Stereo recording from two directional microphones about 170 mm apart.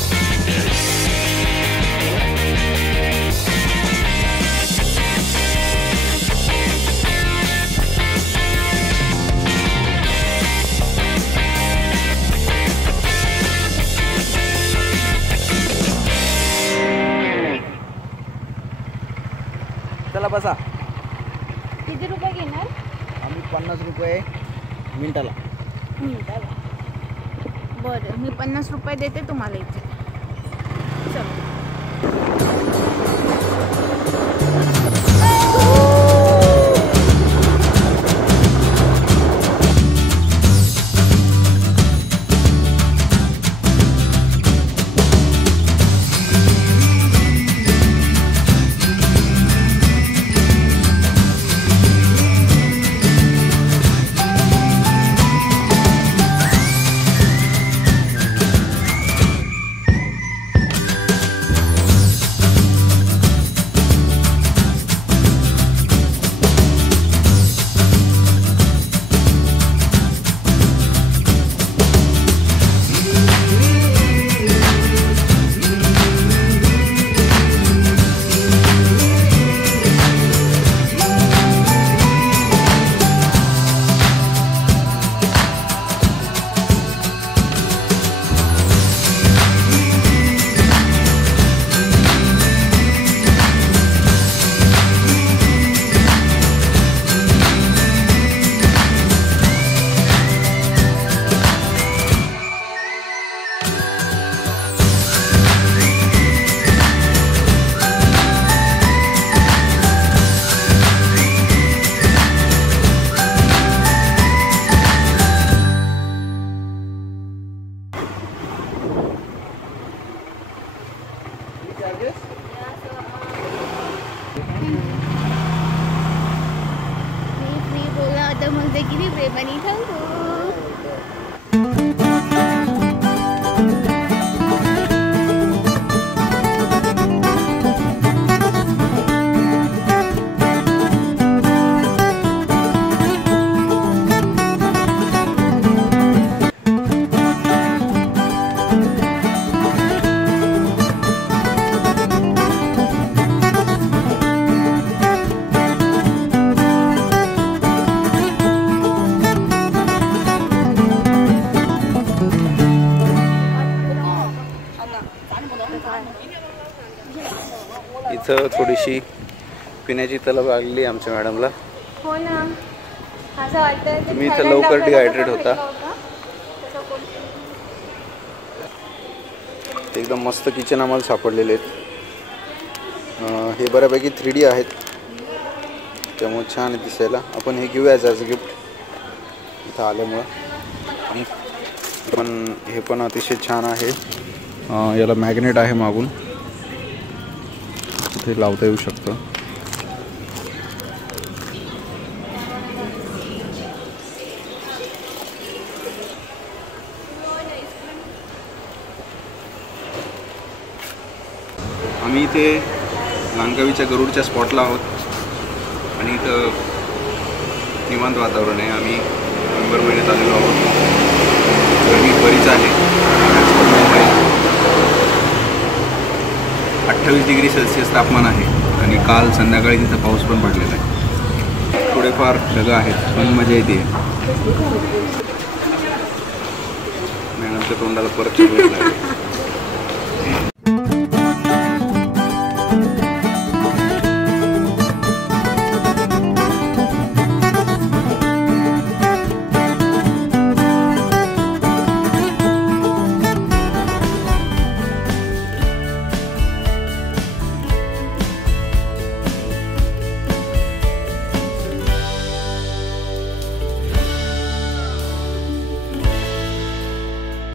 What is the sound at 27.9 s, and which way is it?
Speech, 20° right (ahead or behind).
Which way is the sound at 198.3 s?
20° left (ahead or behind).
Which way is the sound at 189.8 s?
25° left (ahead or behind).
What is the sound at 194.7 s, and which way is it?
Speech, centre (ahead or behind).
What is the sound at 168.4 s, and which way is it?
Speech, centre (ahead or behind).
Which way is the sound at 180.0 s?
15° left (ahead or behind).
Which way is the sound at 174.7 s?
5° left (ahead or behind).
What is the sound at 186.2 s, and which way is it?
Speech, 20° left (ahead or behind).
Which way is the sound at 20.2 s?
10° right (ahead or behind).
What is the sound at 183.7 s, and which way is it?
Speech, 20° left (ahead or behind).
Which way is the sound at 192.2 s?
10° left (ahead or behind).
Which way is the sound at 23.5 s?
60° right (ahead or behind).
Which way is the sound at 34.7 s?
Centre (ahead or behind).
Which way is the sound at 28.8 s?
5° right (ahead or behind).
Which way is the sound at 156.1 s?
Centre (ahead or behind).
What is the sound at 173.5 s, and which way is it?
A woman's voice, 20° right (ahead or behind).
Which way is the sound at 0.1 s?
Centre (ahead or behind).